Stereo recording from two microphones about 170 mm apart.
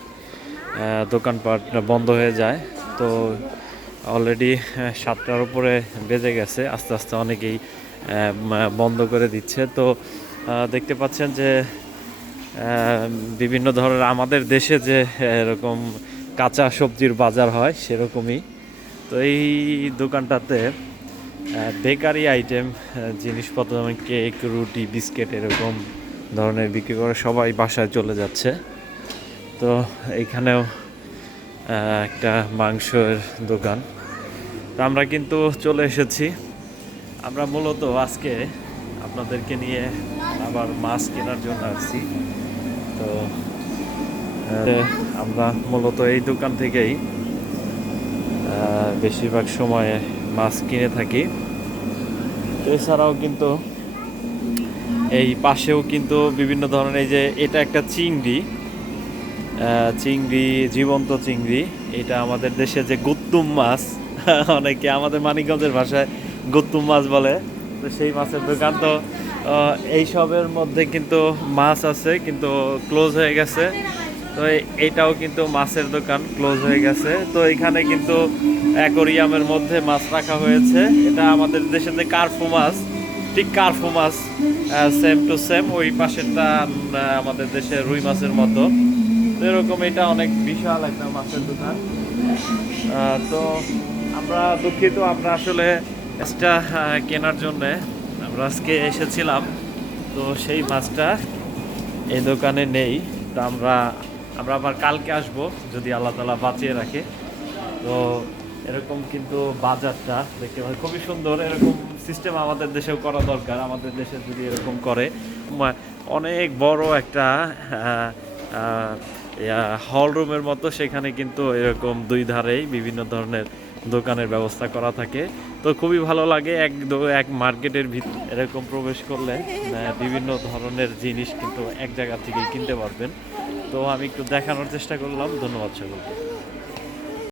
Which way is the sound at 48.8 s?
Centre (ahead or behind).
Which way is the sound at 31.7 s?
Centre (ahead or behind).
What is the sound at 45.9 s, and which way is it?
Speech, 15° left (ahead or behind).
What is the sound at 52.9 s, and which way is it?
Speech, 35° right (ahead or behind).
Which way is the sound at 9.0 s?
15° right (ahead or behind).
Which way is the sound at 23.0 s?
10° right (ahead or behind).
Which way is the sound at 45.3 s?
20° left (ahead or behind).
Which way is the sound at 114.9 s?
5° right (ahead or behind).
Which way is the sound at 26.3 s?
15° left (ahead or behind).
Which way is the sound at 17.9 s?
35° right (ahead or behind).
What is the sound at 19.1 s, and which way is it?
Speech, 5° right (ahead or behind).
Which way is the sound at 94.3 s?
15° left (ahead or behind).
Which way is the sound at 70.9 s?
Centre (ahead or behind).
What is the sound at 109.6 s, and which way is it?
Speech, 15° right (ahead or behind).